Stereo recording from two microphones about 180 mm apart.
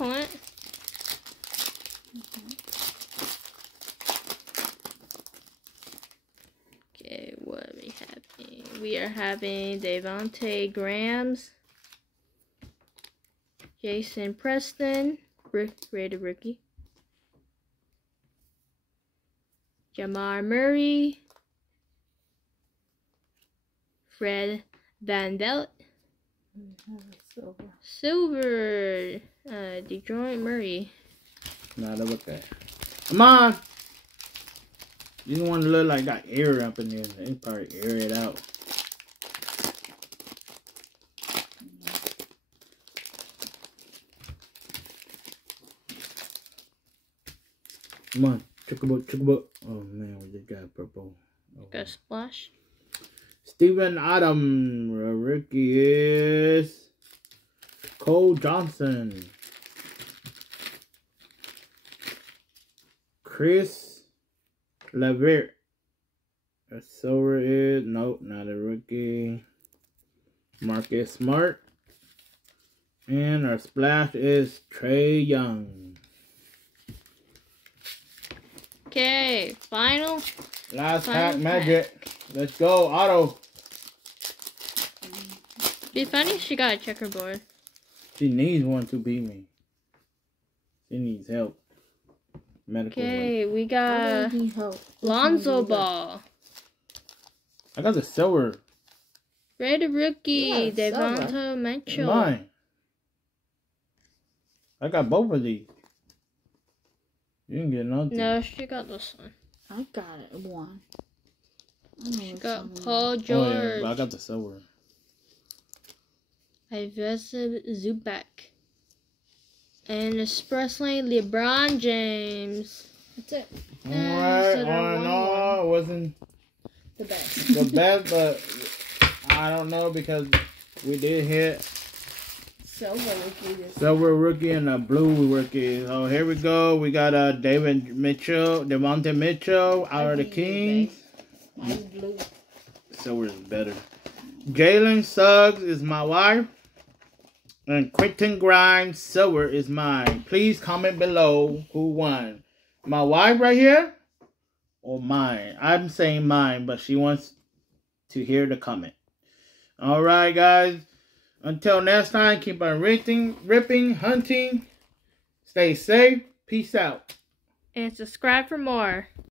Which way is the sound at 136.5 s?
Centre (ahead or behind).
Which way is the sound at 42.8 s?
20° right (ahead or behind).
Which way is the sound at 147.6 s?
5° right (ahead or behind).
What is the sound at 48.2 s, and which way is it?
Speech, 25° right (ahead or behind).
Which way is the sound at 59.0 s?
85° right.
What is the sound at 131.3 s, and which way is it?
Speech, 10° right (ahead or behind).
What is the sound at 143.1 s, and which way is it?
Speech, 5° right (ahead or behind).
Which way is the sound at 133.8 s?
15° right (ahead or behind).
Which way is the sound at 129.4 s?
20° right (ahead or behind).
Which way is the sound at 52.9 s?
20° right (ahead or behind).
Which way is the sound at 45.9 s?
80° right.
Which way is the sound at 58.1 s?
20° right (ahead or behind).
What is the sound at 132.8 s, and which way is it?
Speech, 60° right (ahead or behind).